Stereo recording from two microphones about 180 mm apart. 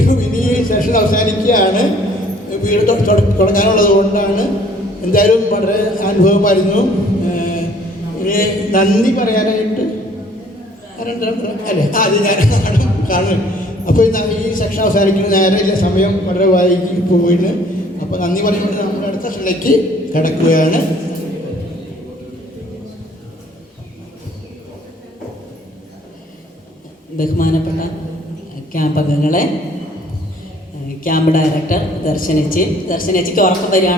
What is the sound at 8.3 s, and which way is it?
A man's voice, 50° left (ahead or behind).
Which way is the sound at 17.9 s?
50° left (ahead or behind).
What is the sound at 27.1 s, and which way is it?
A woman's voice, 50° left (ahead or behind).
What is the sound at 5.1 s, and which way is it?
A man's voice, 50° left (ahead or behind).